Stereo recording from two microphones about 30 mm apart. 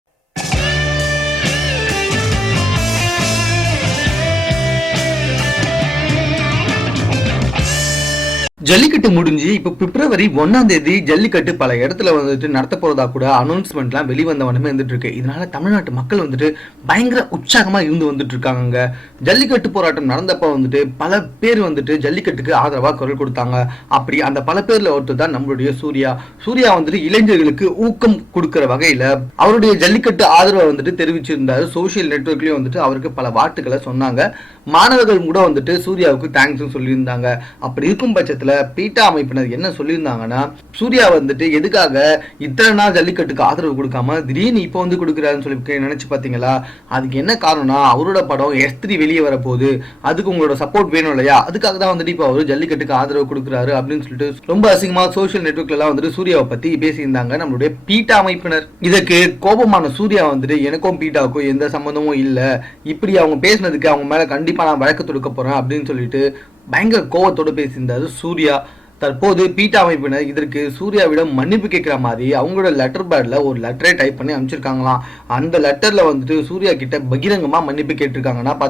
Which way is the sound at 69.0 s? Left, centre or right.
Centre.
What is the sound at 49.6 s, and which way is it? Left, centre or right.
Speech, centre.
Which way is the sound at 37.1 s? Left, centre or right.
Left.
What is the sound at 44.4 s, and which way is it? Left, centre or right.
Speech, centre.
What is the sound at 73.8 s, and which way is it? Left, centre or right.
Speech, centre.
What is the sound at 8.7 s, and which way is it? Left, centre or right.
Speech, centre.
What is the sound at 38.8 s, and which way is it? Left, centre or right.
Speech, centre.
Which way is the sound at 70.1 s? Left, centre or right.
Centre.